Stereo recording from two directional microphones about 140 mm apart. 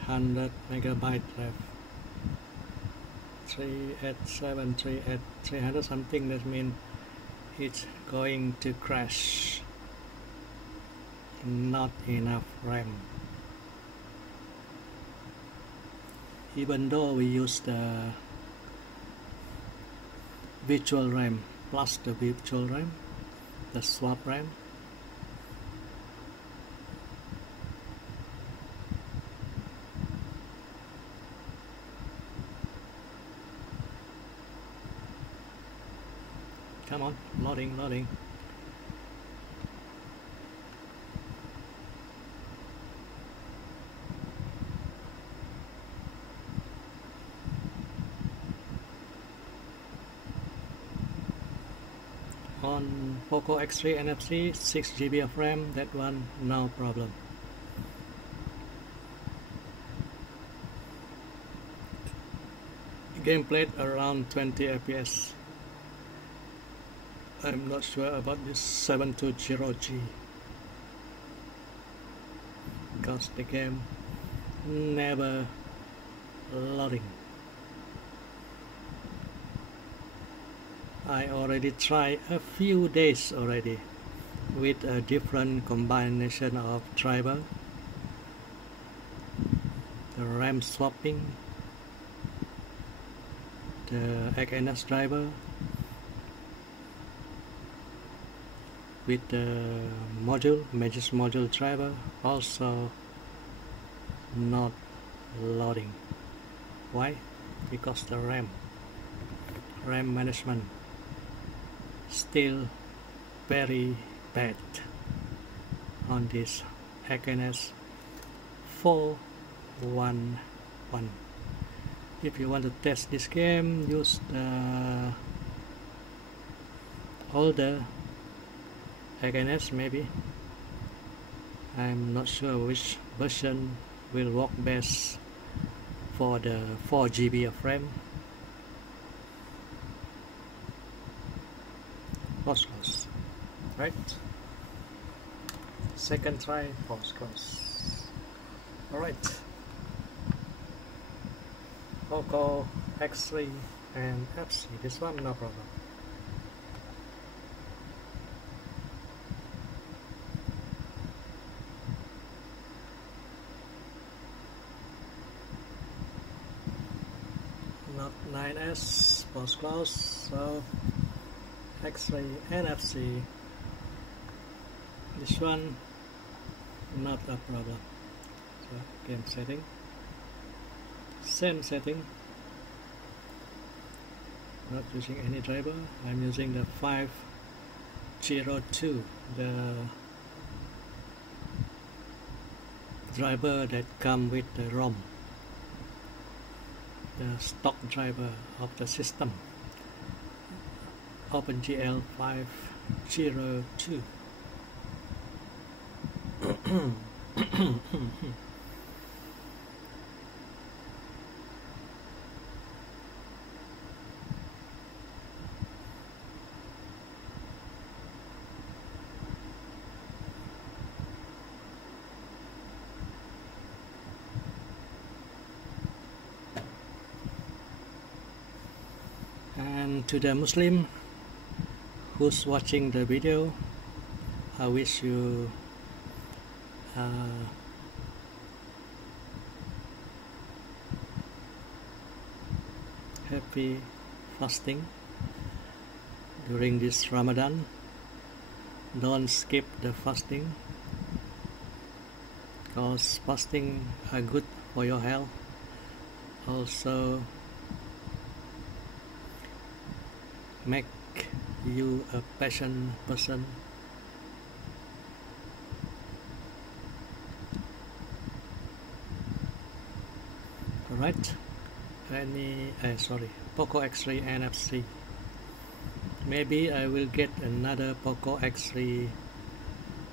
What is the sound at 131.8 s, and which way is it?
Speech, 85° right.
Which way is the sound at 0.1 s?
45° right (ahead or behind).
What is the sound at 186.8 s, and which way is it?
Speech, 65° right (ahead or behind).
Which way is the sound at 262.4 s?
90° right.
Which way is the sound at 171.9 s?
20° right (ahead or behind).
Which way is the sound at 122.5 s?
80° right.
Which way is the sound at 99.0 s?
80° right.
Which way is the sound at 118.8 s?
70° right (ahead or behind).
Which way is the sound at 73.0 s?
90° right.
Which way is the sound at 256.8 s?
90° right.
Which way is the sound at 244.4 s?
70° right (ahead or behind).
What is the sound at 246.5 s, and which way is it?
Speech, 80° right.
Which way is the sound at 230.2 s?
75° right (ahead or behind).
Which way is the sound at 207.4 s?
35° right (ahead or behind).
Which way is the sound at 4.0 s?
50° right (ahead or behind).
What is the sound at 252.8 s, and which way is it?
Speech, 90° right.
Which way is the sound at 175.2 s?
60° right (ahead or behind).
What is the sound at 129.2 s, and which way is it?
Speech, 90° right.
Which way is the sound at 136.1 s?
75° right (ahead or behind).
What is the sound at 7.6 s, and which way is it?
Speech, 65° right (ahead or behind).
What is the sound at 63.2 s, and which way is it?
Speech, 75° right (ahead or behind).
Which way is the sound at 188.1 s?
75° right (ahead or behind).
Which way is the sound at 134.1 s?
80° right.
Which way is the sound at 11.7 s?
65° right (ahead or behind).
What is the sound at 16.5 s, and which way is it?
Speech, 60° right (ahead or behind).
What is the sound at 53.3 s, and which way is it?
Speech, 65° right (ahead or behind).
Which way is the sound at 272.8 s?
90° right.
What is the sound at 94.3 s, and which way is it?
Speech, 90° right.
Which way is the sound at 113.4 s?
70° right (ahead or behind).